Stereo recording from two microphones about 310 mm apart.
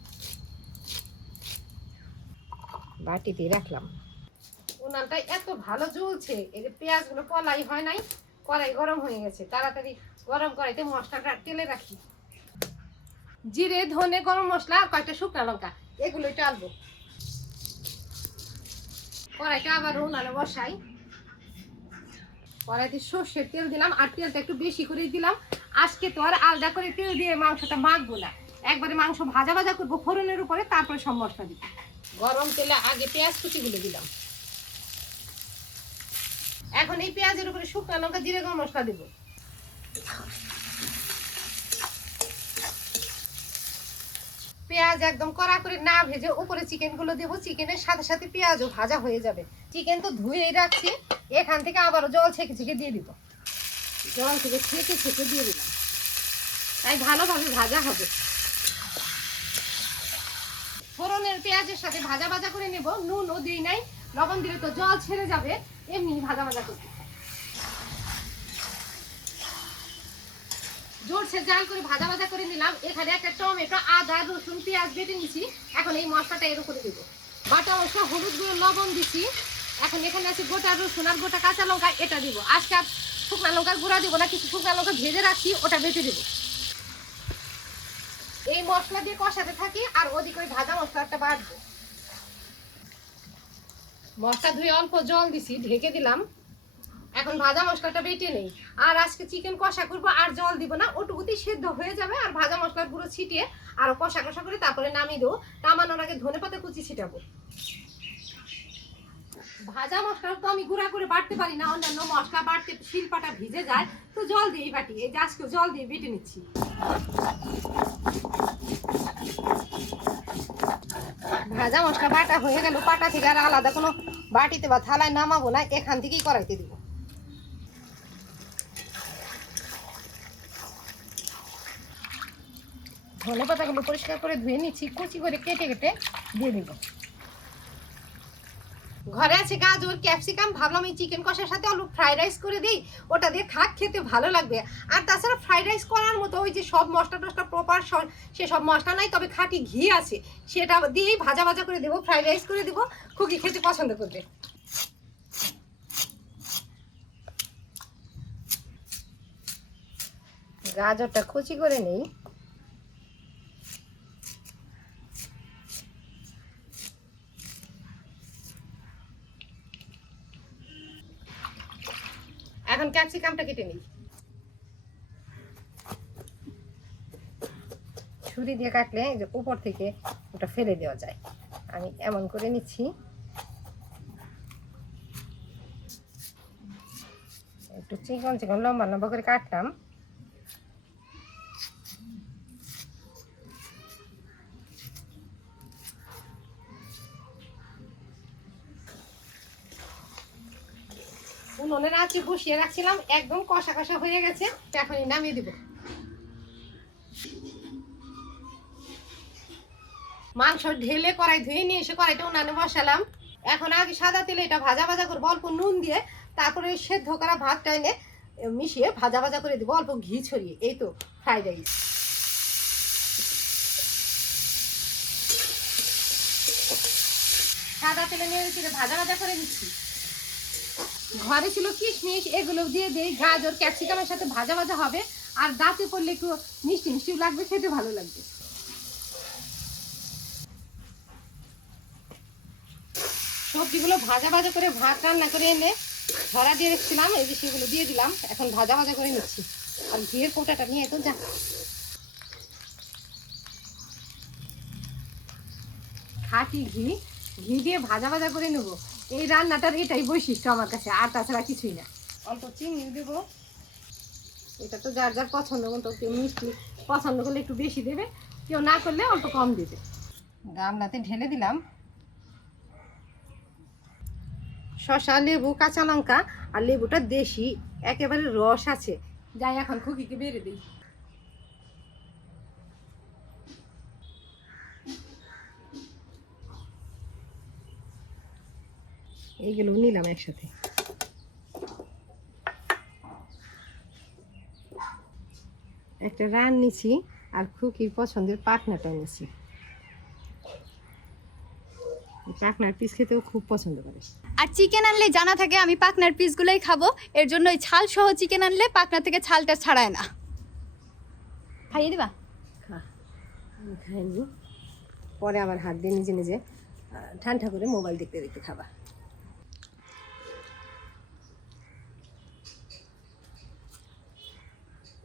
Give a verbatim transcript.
বাটিতে রাখলাম। উনানটা এত ভালো জ্বলছে, এই যে পেঁয়াজগুলো কলাই হয় নাই, কড়াই গরম হয়ে গেছে, তাড়াতাড়ি গরম কড়াইতে মশলাটা তেলে রাখি। জিরে, ধনে, গরম মশলা আর কয়েকটা শুকনা লঙ্কা এগুলো টালবো। কড়াইটা আবার উনানে বসাই। কড়াইতে সর্ষের তেল দিলাম, আর তেলটা একটু বেশি করে দিলাম। আজকে তো আর আলাদা করে তেল দিয়ে মাংসটা মাখবো না, একবারে মাংস ভাজা ভাজা করবো ফোড়নের উপরে, তারপরে সব মশলা দিব। গরম তেলে আগে পেঁয়াজ কুচিগুলো দিলাম। এখন এই পেঁয়াজের উপরে শুকনো লঙ্কা, জিরে, গরম মশলা দিব। পেঁয়াজ একদম কড়া করে না ভেজে উপরে চিকেন গুলো দেবো। চিকেনের সাথে সাথে পেঁয়াজও ভাজা হয়ে যাবে। চিকেন তো ধুয়েই রাখছি, এখান থেকে আবারও জল ছেঁকে ছেঁকে দিয়ে দিব। জল থেকে ছেঁকে ছেঁকে দিয়ে দিলাম, তাই ভালোভাবে ভাজা হবে। ফোড়নের পেঁয়াজের সাথে ভাজা ভাজা করে নেব। নুন ও দিই নাই, লবণ দিলে তো জল ছেড়ে যাবে, এমনি ভাজা ভাজা করতে। জোরসে জাল করে ভাজা ভাজা করে নিলাম। এখানে একটা টমেটো, আদা, রসুন, পেঁয়াজ বেটে নিচ্ছি। এখন এই মশলাটা এর উপরে দেবো। বাটা মশলা, হলুদ গুঁড়ো, লবণ দিচ্ছি। এখন এখানে আছে গোটা রসুন আর গোটা কাঁচা লঙ্কা, এটা দিব। আজকে আর শুকনা লঙ্কার গুঁড়া দিব না, কিছু শুকনা লঙ্কা ভেজে রাখছি, ওটা বেটে দেবো। এই মশলা দিয়ে কষাতে থাকি, আর ওদিকে ওই ভাজা মশলাটা বাটবো। মশলা ধুয়ে অল্প জল দিছি, ঢেকে দিলাম। এখন ভাজা মশলাটা বেটে নেই। আর আজকে চিকেন কষা করবো, আর জল দিব না, ওটুকুতেই সেদ্ধ হয়ে যাবে। আর ভাজা মশলার গুঁড়ো ছিটিয়ে আরো কষা কষা করে তারপরে নামিয়ে দেবো। নামানোর আগে ধনেপাতা কুচি ছিটাবো। ভাজা মশলা তো আমি গুঁড়া করে বাটতে পারি না, অন্যান্য মশলা বাটতে শিলপাটা ভিজে যায়, তো জল দিয়েই বাটি। এই যে আজকে জল দিয়ে বেটে নিচ্ছি। ভাজা মশলা বাটা হয়ে গেল। পাটা থেকে আর আলাদা কোনো বাটিতে বা থালায় নামাবো না, এখান থেকেই কড়াইতে দিব। ধনে পাতাগুলো পরিষ্কার করে ধুয়ে নিচ্ছি, কুচি করে কেটে কেটে দিয়ে দিব। ঘরে আছে গাজর, ক্যাপসিকাম, ভাবলাম এই চিকেন কষার সাথে অল্প ফ্রাইড রাইস করে দিই, ওটা দিয়ে খাক, খেতে ভালো লাগবে। আর তাছাড়া ফ্রাইড রাইস করার মতো ওই যে সব মশলা টসলা প্রপার সেসব মশলা নাই, তবে খাঁটি ঘি আছে, সেটা দিয়েই ভাজা ভাজা করে দেবো, ফ্রাইড রাইস করে দেবো। খুবই খেতে পছন্দ করবে। গাজরটা কুচি করে নেই। এখন ক্যাপসিকামটা কেটে নিই, ছুরি দিয়ে কাটলে যে উপর থেকে ওটা ফেলে দেওয়া যায়, আমি এমন করে নিচ্ছি। একটু চিকন চিকন লম্বা লম্বা করে কাটলাম। উনুনের আঁচে বসিয়ে রাখছিলাম, একদম কষা কষা হয়ে গেছে, এখনই নামিয়ে দিব। মাংস ঢেলে কড়াই ধুয়ে নিয়ে এসে কড়াইটা উনানে বসালাম। এখন আগে সাদা তেলে এটা ভাজা ভাজা করবো অল্প নুন দিয়ে, তারপরে সেদ্ধ করা ভাতটা এনে মিশিয়ে ভাজা ভাজা করে দিব অল্প ঘি ছড়িয়ে। এই তো ফ্রাইড রাইস। সাদা তেলে নিয়ে ভাজা ভাজা করে দিচ্ছি। ঘরে ছিল কিশমিশ, এগুলো দিয়ে দিই। গাজর ক্যাপসিকামের সাথে ভাজা ভাজা হবে, আর দাঁতে পড়লে একটু মিষ্টি মিষ্টি লাগবে, খেতে ভালো লাগবে। সবজিগুলো ভাজা ভাজা করে ভাত রান্না করে এনে ধরা দিয়ে রেখেছিলাম, এই যে সেগুলো দিয়ে দিলাম। এখন ভাজা ভাজা করে নিচ্ছি। আর ঘিয়ের কোটাটা নিয়ে তো যা। খাঁটি ঘি, ঘি দিয়ে ভাজা ভাজা করে নেবো। এই রান্নাটার এটাই বৈশিষ্ট্য আমার কাছে, আর তাছাড়া কিছুই না। অল্প চিনি দেবো, এটা তো যার যার পছন্দ মতো। কেউ মিষ্টি পছন্দ করলে একটু বেশি দেবে, কেউ না করলে অল্প কম দেবে। গামলাতে ঢেলে দিলাম। শসা, লেবু, কাঁচা লঙ্কা, আর লেবুটা দেশি, একেবারে রস আছে। যাই এখন খুকিকে বেড়ে দিই। এইগুলো নিলাম একসাথে। একটা রান নিছি, আর খুকির পছন্দের পাখনাটা নিছি। পাখনার পিস খেতেও খুব পছন্দ করে। আর চিকেন আনলে জানা থাকে আমি পাখনার পিসগুলোই খাবো, এর জন্য ওই ছাল সহ চিকেন আনলে পাখনা থেকে ছালটা ছাড়ায় না। খাইয়ে দিবা? খাইনি, পরে আবার হাত দিয়ে নিজে নিজে ঠান্ডা করে মোবাইল দেখতে দেখতে খাবা।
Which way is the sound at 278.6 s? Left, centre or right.
Centre.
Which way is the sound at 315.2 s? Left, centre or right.
Centre.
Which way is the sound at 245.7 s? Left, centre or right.
Centre.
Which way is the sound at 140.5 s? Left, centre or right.
Centre.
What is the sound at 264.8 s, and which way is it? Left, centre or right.
Cricket, centre.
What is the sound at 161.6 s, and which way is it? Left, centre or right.
Speech, centre.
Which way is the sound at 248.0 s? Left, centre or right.
Left.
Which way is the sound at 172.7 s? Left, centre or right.
Centre.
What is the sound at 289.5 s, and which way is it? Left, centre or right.
Speech, right.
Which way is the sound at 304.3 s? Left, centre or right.
Centre.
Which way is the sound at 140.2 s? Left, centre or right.
Centre.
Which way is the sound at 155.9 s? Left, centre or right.
Centre.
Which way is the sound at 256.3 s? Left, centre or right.
Centre.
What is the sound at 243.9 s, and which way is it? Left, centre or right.
Speech, left.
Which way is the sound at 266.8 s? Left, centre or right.
Centre.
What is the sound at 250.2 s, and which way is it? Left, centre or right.
Speech, left.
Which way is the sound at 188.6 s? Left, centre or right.
Centre.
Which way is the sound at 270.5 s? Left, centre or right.
Centre.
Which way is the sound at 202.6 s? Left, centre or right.
Left.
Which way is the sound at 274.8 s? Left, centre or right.
Centre.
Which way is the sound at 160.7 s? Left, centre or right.
Centre.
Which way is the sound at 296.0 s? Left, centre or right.
Right.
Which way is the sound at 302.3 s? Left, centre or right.
Right.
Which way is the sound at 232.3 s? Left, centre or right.
Centre.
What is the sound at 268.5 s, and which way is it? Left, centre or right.
A woman's voice, centre.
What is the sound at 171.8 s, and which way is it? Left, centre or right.
Water, left.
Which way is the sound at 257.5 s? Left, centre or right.
Centre.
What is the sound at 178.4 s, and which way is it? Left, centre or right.
Speech, centre.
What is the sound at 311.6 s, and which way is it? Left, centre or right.
A woman's voice, centre.